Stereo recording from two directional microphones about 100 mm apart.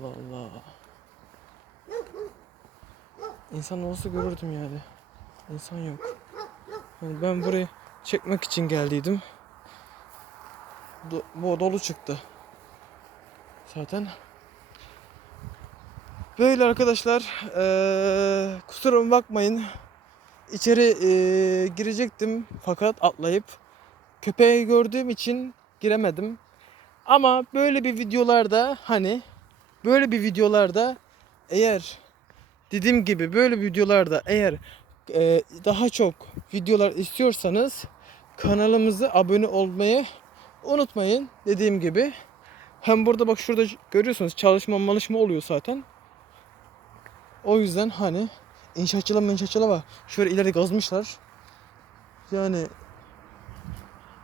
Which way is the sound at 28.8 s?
65° left (ahead or behind).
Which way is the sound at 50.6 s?
80° left.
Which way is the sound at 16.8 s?
90° left.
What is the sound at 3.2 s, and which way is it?
Speech, 80° left.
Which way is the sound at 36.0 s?
75° left (ahead or behind).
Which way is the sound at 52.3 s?
60° left (ahead or behind).